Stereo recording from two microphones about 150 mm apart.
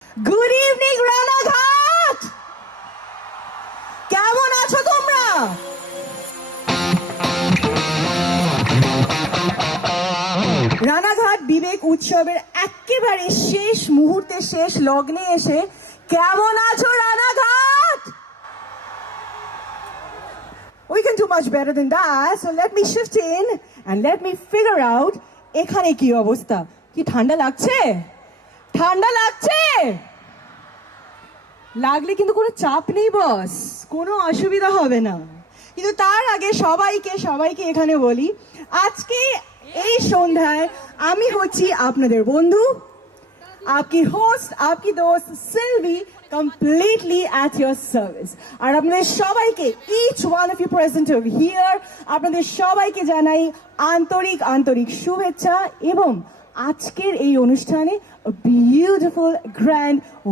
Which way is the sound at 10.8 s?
15° left (ahead or behind).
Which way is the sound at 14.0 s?
40° left (ahead or behind).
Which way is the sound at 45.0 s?
10° left (ahead or behind).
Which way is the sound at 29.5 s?
5° left (ahead or behind).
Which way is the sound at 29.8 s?
20° left (ahead or behind).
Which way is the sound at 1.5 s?
10° left (ahead or behind).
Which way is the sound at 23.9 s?
15° left (ahead or behind).